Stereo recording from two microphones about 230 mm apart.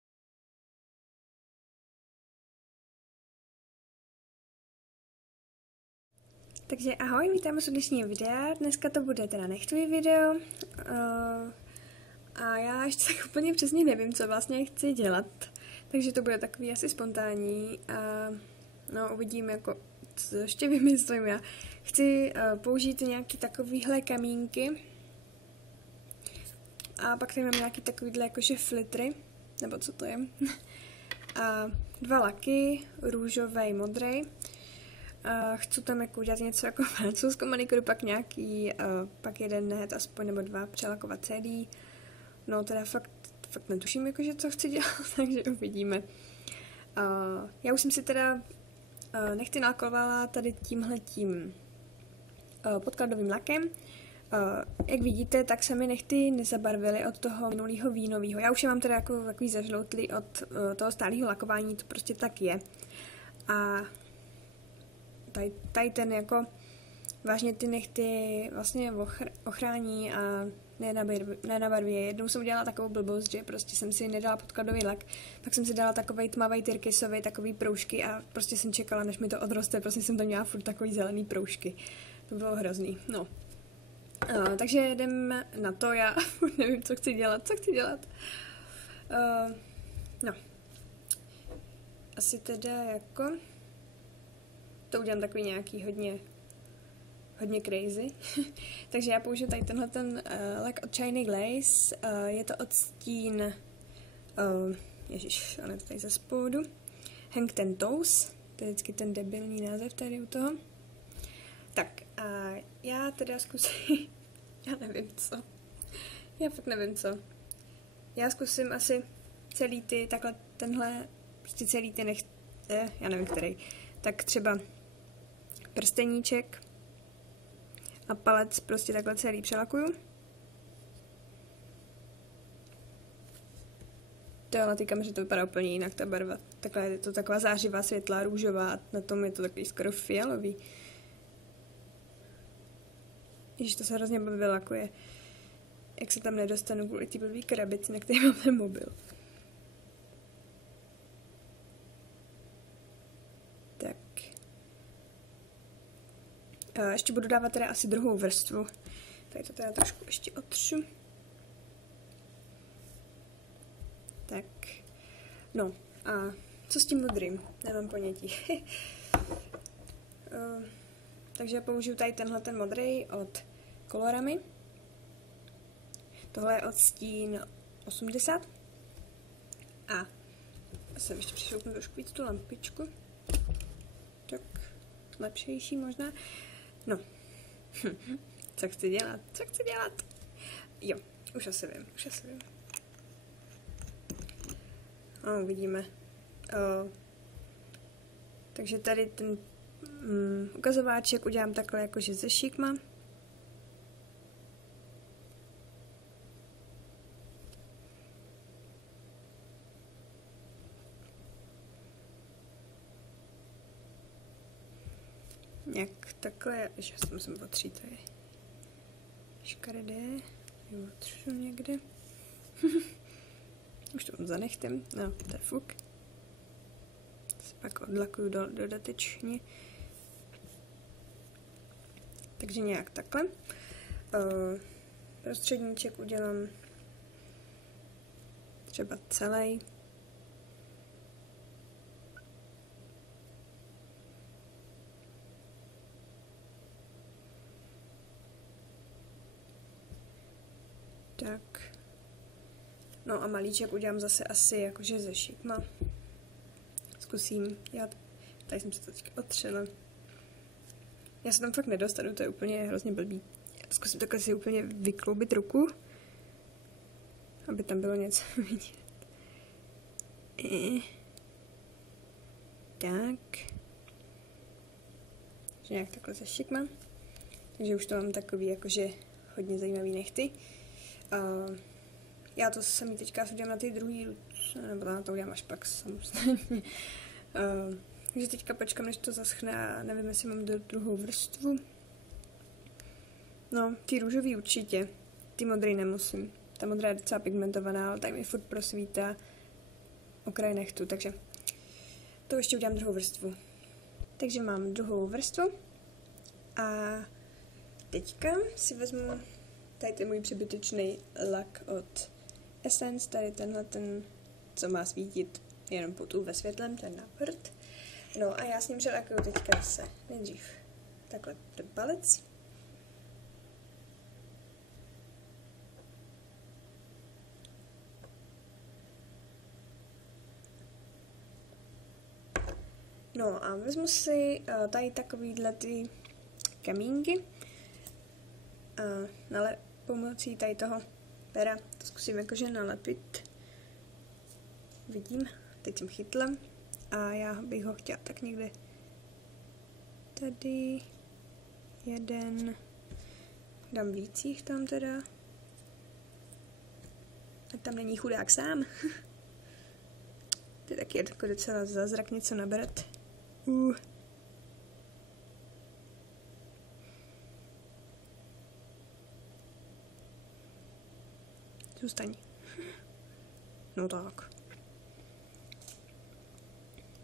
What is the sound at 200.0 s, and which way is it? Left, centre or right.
A woman's voice, right.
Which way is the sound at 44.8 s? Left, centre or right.
Right.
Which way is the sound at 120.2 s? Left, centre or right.
Right.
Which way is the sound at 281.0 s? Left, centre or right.
Right.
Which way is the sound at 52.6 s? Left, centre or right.
Right.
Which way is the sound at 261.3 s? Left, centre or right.
Right.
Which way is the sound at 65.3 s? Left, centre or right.
Right.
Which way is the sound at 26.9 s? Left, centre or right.
Right.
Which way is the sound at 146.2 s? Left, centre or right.
Right.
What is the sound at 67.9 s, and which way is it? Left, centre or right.
A woman's voice, right.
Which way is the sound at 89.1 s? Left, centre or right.
Right.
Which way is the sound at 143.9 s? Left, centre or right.
Right.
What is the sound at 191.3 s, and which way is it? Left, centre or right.
A woman's voice, right.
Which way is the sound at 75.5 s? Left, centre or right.
Right.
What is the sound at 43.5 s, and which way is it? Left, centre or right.
Speech, right.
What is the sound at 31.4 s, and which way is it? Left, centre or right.
Speech, right.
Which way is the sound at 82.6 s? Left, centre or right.
Right.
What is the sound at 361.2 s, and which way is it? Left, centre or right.
Speech, right.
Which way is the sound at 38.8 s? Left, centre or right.
Right.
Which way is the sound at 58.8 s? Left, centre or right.
Right.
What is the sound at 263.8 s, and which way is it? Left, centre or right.
Speech, right.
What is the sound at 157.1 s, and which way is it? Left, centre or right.
Speech, right.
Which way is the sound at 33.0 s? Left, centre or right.
Right.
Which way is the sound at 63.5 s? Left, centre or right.
Right.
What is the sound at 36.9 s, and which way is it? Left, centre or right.
Speech, right.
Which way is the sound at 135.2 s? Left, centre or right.
Right.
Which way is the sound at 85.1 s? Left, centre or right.
Right.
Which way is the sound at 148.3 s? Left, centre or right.
Right.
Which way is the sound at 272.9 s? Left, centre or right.
Right.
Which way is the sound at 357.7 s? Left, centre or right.
Right.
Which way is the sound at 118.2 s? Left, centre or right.
Right.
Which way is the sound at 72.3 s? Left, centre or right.
Right.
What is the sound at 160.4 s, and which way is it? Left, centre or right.
Speech, right.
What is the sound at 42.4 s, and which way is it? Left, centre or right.
Speech, right.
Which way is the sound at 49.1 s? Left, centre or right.
Right.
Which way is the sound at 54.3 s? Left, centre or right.
Right.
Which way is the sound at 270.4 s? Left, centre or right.
Right.